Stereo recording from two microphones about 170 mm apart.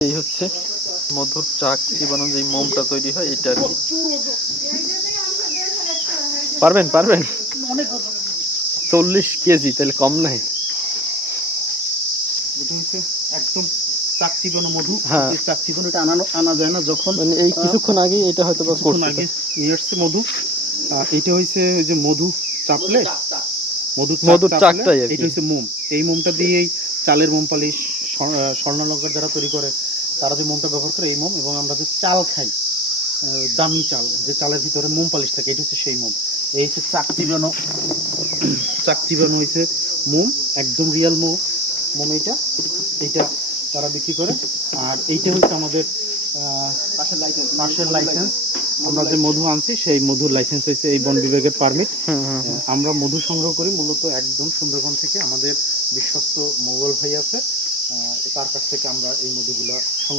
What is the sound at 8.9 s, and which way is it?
Cricket, 15° right (ahead or behind).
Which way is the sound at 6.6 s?
10° right (ahead or behind).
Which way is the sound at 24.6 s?
5° right (ahead or behind).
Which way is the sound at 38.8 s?
90° right.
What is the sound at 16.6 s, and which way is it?
Cricket, 25° right (ahead or behind).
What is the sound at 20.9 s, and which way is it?
Cricket, 70° right (ahead or behind).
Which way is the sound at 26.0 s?
65° right (ahead or behind).